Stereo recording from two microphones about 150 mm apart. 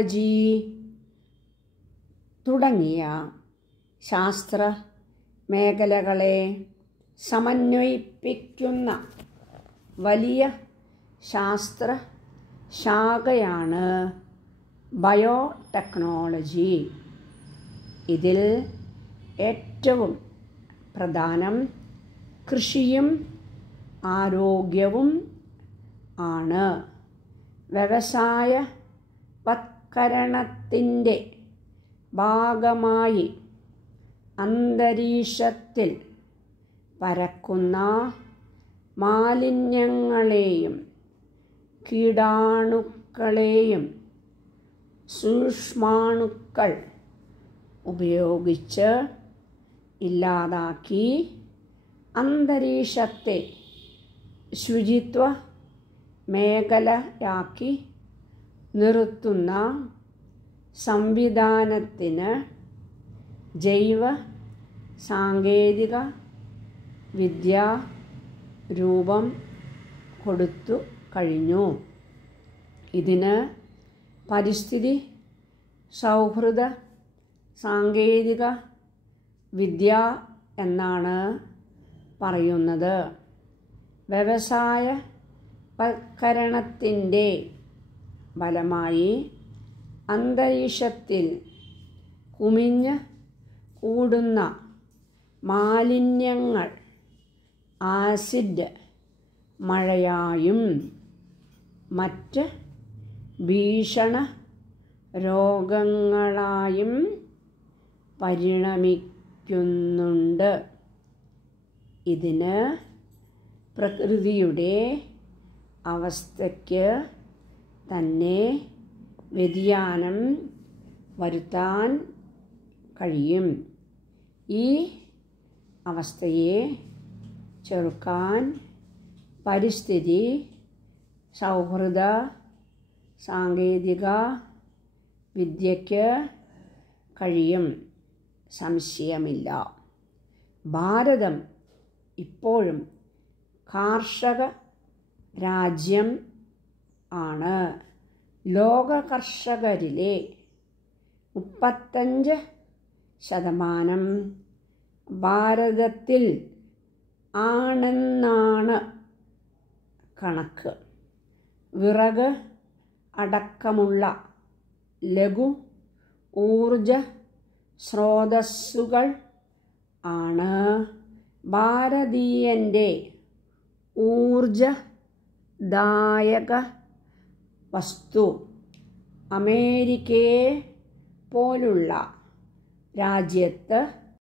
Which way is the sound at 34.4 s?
25° left (ahead or behind).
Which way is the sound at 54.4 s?
25° left (ahead or behind).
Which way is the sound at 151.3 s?
30° left (ahead or behind).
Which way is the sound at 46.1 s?
25° left (ahead or behind).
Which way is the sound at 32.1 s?
30° left (ahead or behind).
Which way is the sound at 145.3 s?
30° left (ahead or behind).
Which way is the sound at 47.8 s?
25° left (ahead or behind).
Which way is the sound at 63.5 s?
30° left (ahead or behind).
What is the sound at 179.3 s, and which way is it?
Speech, 35° left (ahead or behind).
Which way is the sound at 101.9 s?
30° left (ahead or behind).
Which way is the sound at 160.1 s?
30° left (ahead or behind).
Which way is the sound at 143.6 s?
30° left (ahead or behind).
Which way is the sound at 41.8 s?
30° left (ahead or behind).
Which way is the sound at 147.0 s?
30° left (ahead or behind).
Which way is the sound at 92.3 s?
25° left (ahead or behind).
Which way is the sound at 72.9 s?
25° left (ahead or behind).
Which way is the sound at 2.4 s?
30° left (ahead or behind).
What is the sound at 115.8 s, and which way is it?
A woman's voice, 30° left (ahead or behind).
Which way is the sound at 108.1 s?
30° left (ahead or behind).